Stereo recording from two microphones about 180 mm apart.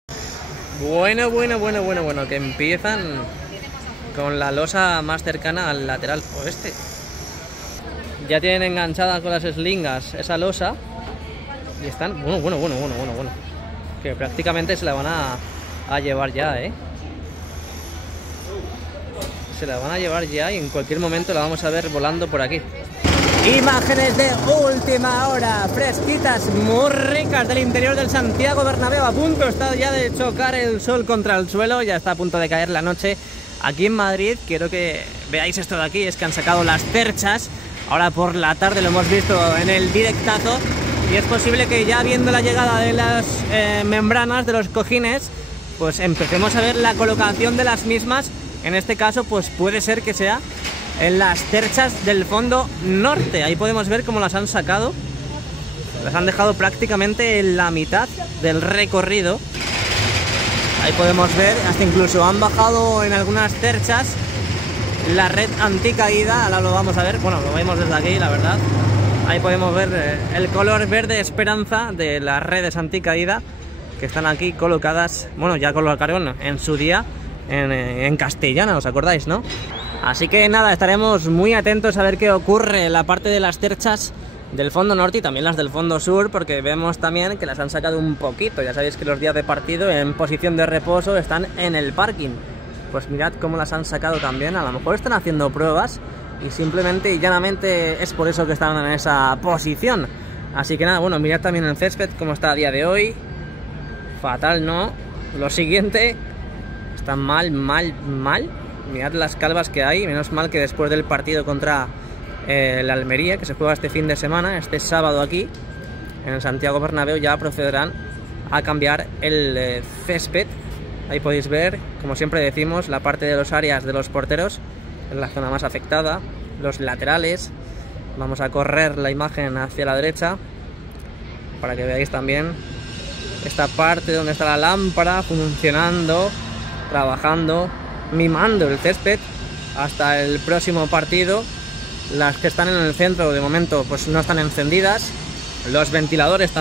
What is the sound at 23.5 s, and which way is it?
Speech, 15° left (ahead or behind).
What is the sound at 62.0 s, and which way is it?
Speech, 25° right (ahead or behind).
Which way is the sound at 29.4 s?
5° left (ahead or behind).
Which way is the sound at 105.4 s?
15° right (ahead or behind).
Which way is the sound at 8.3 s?
5° left (ahead or behind).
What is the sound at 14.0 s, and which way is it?
Speech, 5° left (ahead or behind).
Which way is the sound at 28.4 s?
10° left (ahead or behind).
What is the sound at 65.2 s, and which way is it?
Speech, 10° right (ahead or behind).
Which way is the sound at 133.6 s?
10° right (ahead or behind).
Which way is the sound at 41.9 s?
5° right (ahead or behind).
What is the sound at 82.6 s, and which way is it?
Speech, 30° right (ahead or behind).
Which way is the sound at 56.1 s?
10° right (ahead or behind).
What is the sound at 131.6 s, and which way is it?
Speech, 15° right (ahead or behind).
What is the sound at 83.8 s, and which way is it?
A man's voice, 30° right (ahead or behind).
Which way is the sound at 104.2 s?
15° right (ahead or behind).